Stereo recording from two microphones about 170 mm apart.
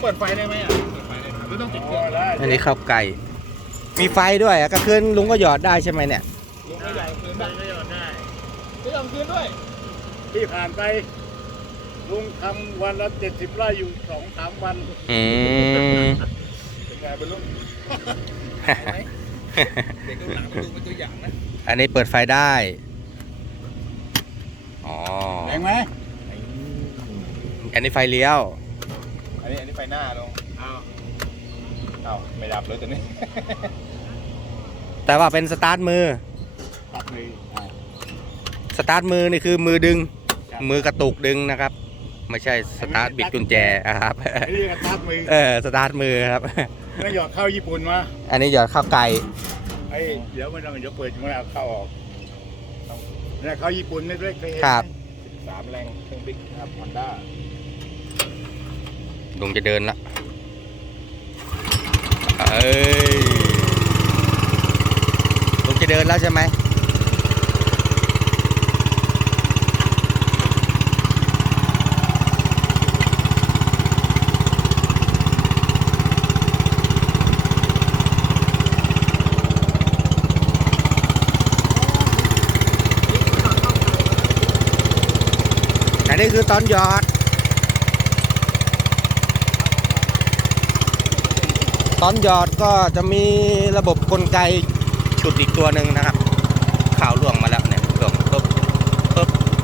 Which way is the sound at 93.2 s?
25° left (ahead or behind).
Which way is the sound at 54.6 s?
20° left (ahead or behind).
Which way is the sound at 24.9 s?
15° left (ahead or behind).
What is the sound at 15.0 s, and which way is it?
Speech, 30° left (ahead or behind).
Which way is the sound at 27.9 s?
15° left (ahead or behind).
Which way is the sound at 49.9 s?
30° left (ahead or behind).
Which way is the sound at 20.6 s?
10° left (ahead or behind).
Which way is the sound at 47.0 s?
55° left (ahead or behind).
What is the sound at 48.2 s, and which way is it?
Speech, 20° left (ahead or behind).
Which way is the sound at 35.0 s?
10° left (ahead or behind).